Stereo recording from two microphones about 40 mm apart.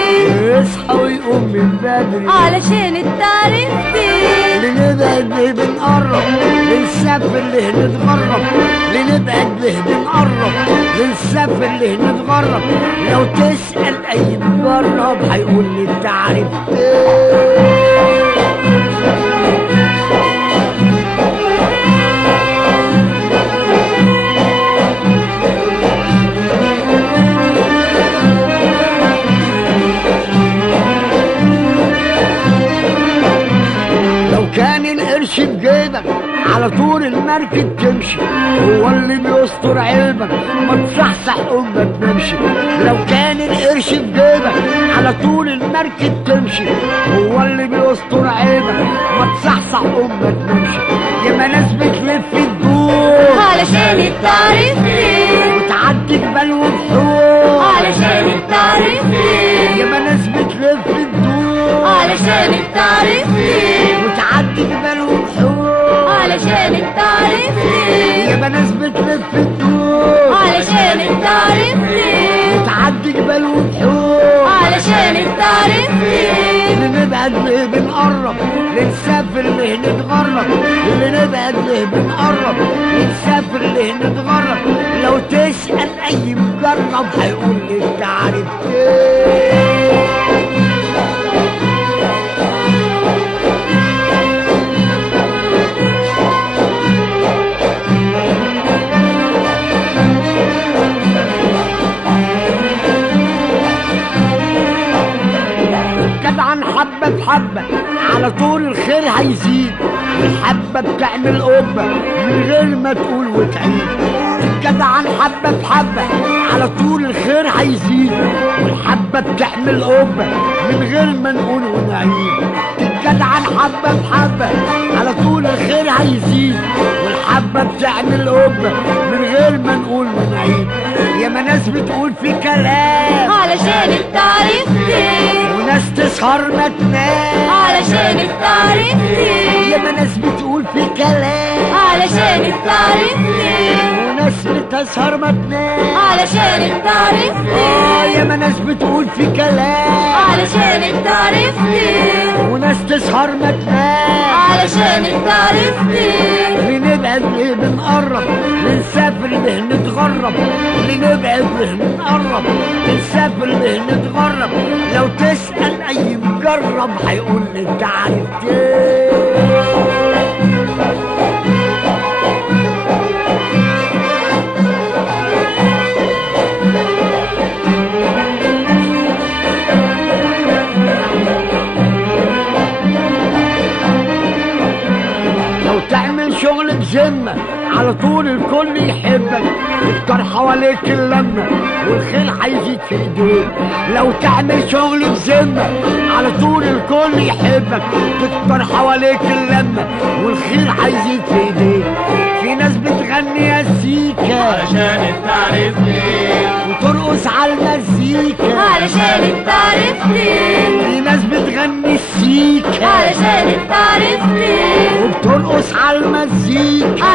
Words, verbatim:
اصحى ويقوم من بدري علشان التعريف دي. لنبعد به بنقرب للسفر اللي نتغرب، لنبعد به بنقرب للسفر اللي نتغرب. لو تسأل أي مجرب هيقول لي التعريف كان القرش في جيبك على طول المركب تمشي، هو اللي بيستر عيبك ما تصحصح امك تمشي. لو كان القرش في جيبك على طول المركب تمشي، هو اللي بيستر عيبك ما تصحصح امك تمشي. ياما ناس بتلف تدور علشان التعريف ليه، وتعدي جبال وبحور علشان التعريف ليه. ياما ناس بتلف تدور علشان التعريف ليه، وتعدي جبال وبحور علشان التعريف ليه. ياما ناس بتلف تدور علشان التعريف ليه، وتعدي جبال وبحور علشان التعريف ليه. اللي نبعد ليه بنقرب للسفر اللي نتغرب، اللي نبعد ليه بنقرب للسفر اللي نتغرب. لو تسأل أي مجرب هيقول لي التعريف ايه. جدعان حبة بحبة على طول الخير هيزيد، والحبة بتعمل قبة من غير ما تقول وتعيد. جدعان حبة بحبة على طول الخير هيزيد، والحبة بتعمل قبة من غير ما نقول ونعيد. جدعان حبة بحبة على طول الخير هيزيد، والحبة بتعمل قبة من غير ما نقول ونعيد. ياما ناس بتقول في كلام علشان التعريف ليه، وناس تسهر ما تنام علشان التعريف ليه. ياما ناس بتقول في كلام علشان التعريف ليه، وناس بتسهر ما تنام علشان التعريف ليه. اه ياما ناس بتقول في كلام علشان التعريف ليه، وناس تسهر ما تنام علشان التعريف ليه. لنبعد ليه بنقرب لنسافر ليه نتغرب، لنبعد ليه بنقرب لنسافر ليه نتغرب. لو تسأل أي مجرب هيقول لي التعريف ايه. شغل بذمة على طول الكل يحبك، الكار حواليك اللمة والخيل هيزيد في ايديك. لو تعمل شغل بذمة على طول الكل يحبك، الكار حواليك اللمة والخيل هيزيد في ايديك. في ناس بتغني يا سيكا علشان التعريف ليه، وترقص على المزيكا علشان التعريف ليه. في ناس بتغني السيكا علشان التعريف ليه، وبترقص على المزيكا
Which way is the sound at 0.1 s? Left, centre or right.
Right.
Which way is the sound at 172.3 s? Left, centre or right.
Right.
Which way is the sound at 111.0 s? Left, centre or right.
Right.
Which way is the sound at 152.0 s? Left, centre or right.
Right.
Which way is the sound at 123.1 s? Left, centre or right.
Right.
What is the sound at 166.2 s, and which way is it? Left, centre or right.
Music, right.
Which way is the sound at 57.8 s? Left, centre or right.
Right.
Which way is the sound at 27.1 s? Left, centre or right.
Right.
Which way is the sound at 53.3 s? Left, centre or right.
Right.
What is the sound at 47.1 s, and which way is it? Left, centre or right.
Music, right.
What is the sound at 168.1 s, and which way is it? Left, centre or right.
Music, right.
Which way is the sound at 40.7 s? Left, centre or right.
Right.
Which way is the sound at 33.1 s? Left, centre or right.
Right.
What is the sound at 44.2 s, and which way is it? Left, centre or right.
Speech, right.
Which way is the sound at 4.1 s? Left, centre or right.
Centre.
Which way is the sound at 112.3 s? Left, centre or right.
Right.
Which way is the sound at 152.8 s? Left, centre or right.
Right.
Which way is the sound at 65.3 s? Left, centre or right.
Right.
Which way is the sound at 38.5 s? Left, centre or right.
Right.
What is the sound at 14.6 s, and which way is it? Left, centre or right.
Music, right.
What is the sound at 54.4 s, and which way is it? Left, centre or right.
Music, right.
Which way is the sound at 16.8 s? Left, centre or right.
Right.